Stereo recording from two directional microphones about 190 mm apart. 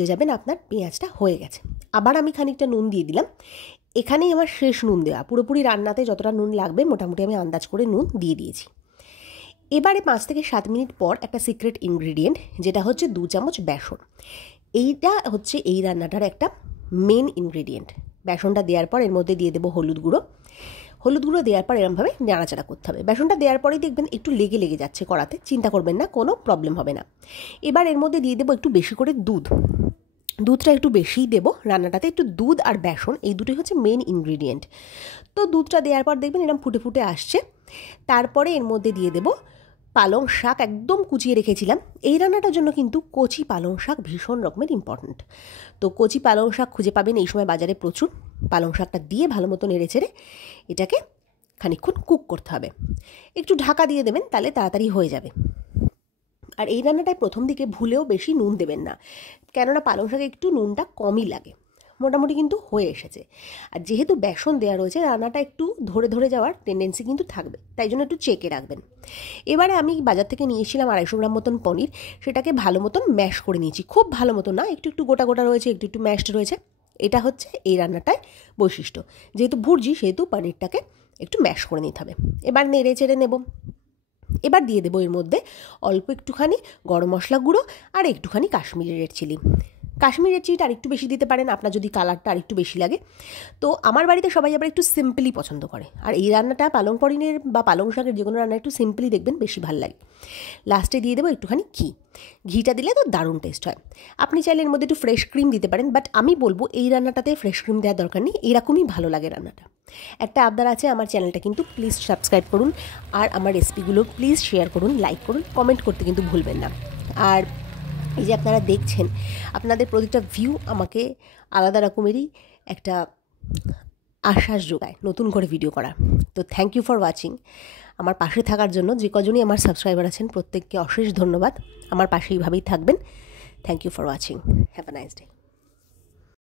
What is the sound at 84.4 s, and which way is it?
A woman's voice, 40° left (ahead or behind).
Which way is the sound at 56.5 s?
40° left (ahead or behind).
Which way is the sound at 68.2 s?
45° left (ahead or behind).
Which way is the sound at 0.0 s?
40° left (ahead or behind).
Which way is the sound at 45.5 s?
35° left (ahead or behind).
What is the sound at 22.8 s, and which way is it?
Speech, 40° left (ahead or behind).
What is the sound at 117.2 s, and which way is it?
Speech, 40° left (ahead or behind).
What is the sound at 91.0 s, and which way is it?
A woman's voice, 45° left (ahead or behind).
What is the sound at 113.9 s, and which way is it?
Speech, 45° left (ahead or behind).